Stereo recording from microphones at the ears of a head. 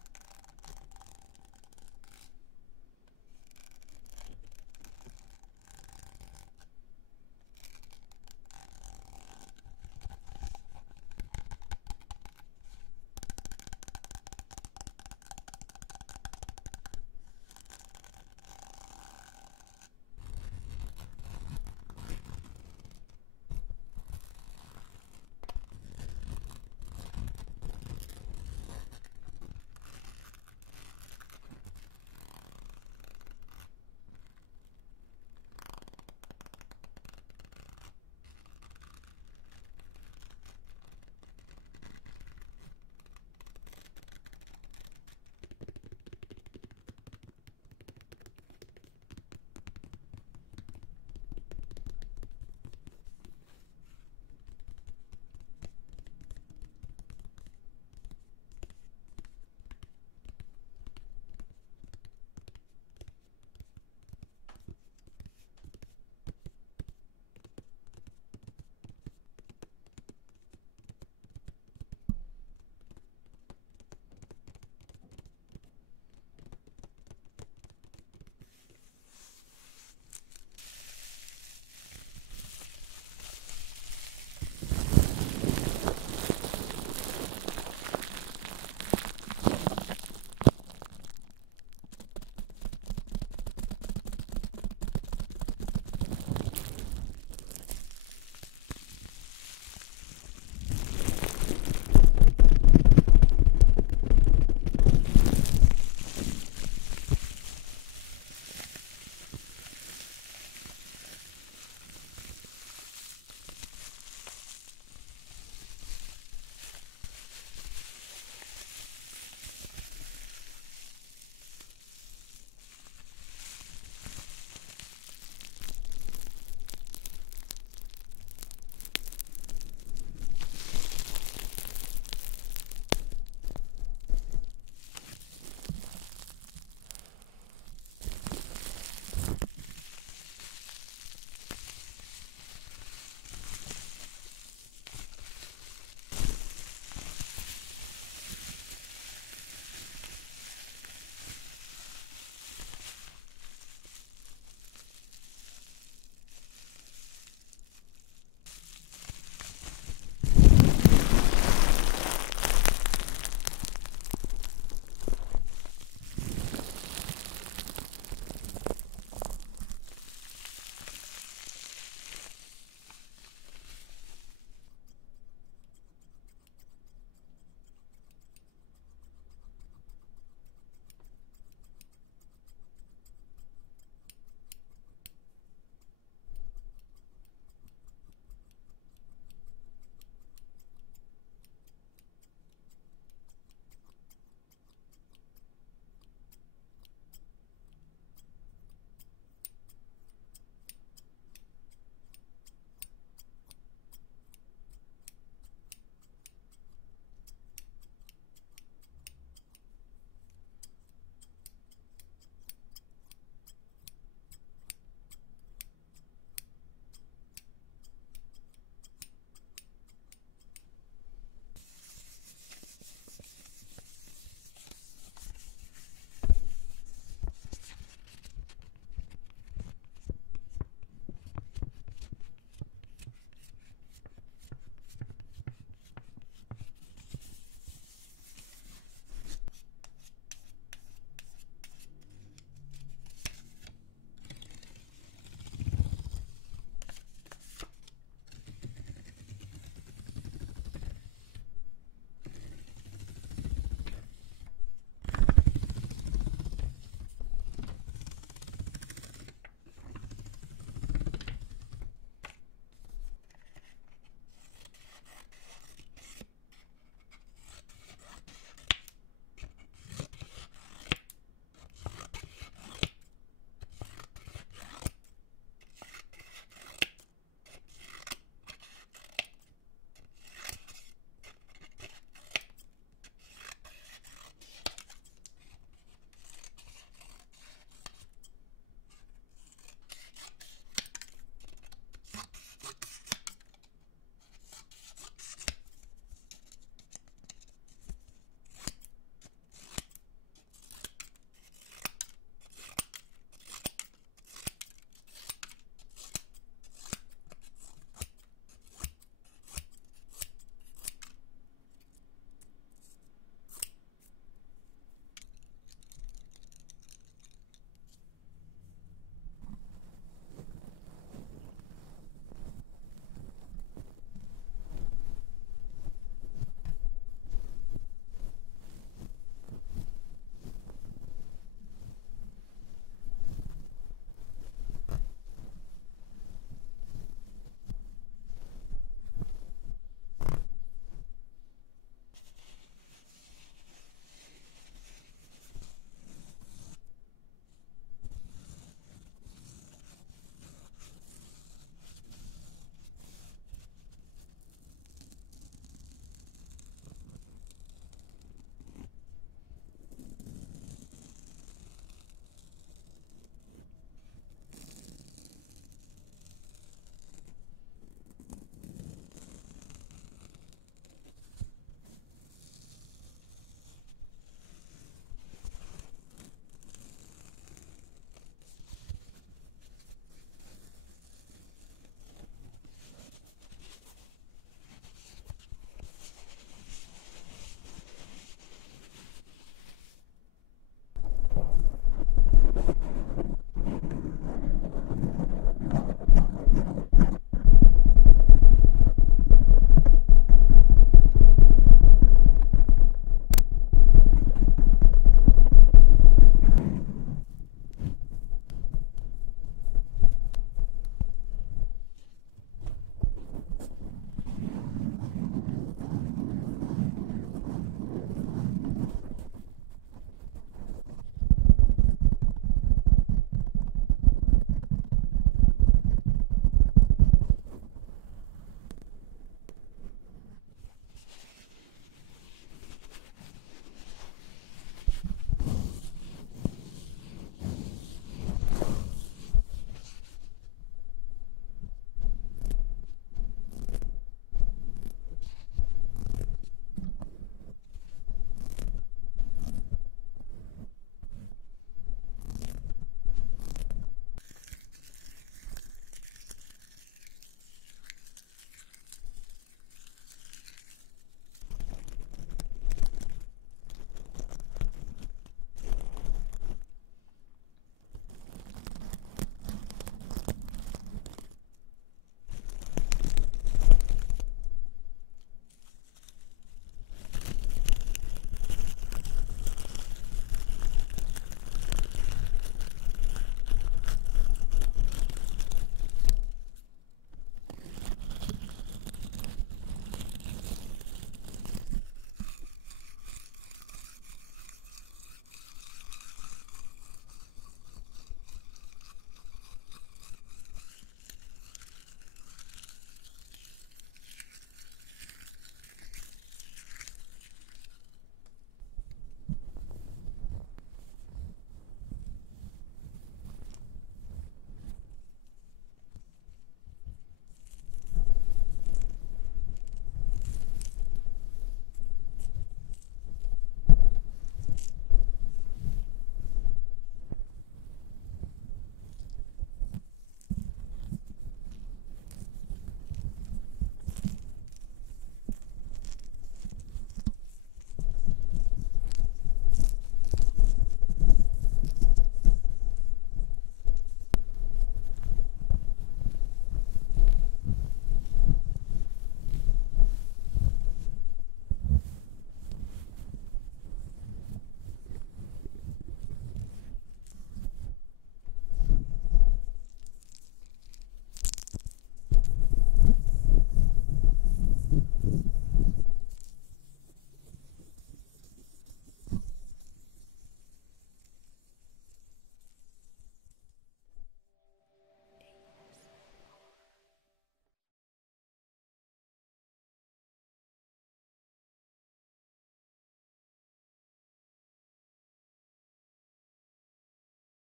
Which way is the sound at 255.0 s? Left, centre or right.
Right.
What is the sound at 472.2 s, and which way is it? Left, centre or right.
Tearing, left.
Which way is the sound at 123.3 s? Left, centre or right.
Left.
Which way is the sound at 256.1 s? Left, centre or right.
Left.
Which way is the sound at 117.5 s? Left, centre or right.
Left.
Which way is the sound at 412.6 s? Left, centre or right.
Right.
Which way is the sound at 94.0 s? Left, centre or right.
Right.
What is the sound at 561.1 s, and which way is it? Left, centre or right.
Heart sounds, left.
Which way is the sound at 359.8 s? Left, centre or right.
Left.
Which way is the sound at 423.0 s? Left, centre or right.
Right.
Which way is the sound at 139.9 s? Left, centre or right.
Left.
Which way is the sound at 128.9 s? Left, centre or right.
Left.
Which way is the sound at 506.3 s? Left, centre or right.
Left.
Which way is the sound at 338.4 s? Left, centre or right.
Left.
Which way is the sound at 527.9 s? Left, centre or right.
Right.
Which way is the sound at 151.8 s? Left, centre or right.
Left.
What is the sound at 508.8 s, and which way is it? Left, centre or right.
Heart sounds, right.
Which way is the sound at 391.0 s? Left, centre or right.
Left.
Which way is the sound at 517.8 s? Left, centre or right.
Left.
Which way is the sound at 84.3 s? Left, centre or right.
Right.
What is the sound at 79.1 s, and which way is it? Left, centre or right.
Scissors, left.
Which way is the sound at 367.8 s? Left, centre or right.
Left.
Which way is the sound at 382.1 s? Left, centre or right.
Right.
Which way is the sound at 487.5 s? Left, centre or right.
Right.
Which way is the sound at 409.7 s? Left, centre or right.
Left.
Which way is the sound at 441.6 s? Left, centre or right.
Left.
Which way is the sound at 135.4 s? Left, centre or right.
Right.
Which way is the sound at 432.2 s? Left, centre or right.
Left.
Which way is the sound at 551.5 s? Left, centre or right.
Right.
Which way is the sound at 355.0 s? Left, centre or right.
Right.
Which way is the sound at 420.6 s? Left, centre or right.
Right.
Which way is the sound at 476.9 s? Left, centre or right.
Left.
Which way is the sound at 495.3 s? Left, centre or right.
Left.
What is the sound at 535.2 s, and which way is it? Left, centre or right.
Clip-clop, right.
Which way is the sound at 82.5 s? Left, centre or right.
Left.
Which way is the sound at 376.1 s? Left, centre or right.
Left.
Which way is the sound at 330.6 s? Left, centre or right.
Right.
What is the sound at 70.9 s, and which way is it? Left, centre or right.
Computer keyboard, right.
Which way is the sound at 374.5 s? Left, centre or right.
Left.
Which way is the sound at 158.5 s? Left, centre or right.
Left.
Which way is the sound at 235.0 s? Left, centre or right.
Right.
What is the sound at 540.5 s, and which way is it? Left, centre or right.
Clip-clop, left.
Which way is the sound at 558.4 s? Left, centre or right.
Left.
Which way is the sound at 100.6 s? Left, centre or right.
Left.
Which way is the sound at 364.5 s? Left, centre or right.
Right.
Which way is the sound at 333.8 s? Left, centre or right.
Left.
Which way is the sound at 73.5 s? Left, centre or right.
Left.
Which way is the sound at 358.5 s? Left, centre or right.
Left.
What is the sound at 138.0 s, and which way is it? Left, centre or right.
Crumpling, right.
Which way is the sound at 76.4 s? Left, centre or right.
Left.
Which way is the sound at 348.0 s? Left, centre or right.
Left.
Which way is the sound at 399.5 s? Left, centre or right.
Left.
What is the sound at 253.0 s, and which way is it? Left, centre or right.
Vehicle, left.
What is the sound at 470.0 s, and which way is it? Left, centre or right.
Tearing, right.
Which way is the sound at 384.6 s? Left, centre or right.
Left.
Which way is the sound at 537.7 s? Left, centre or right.
Left.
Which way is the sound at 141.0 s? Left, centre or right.
Left.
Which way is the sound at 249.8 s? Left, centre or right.
Left.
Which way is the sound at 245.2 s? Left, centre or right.
Left.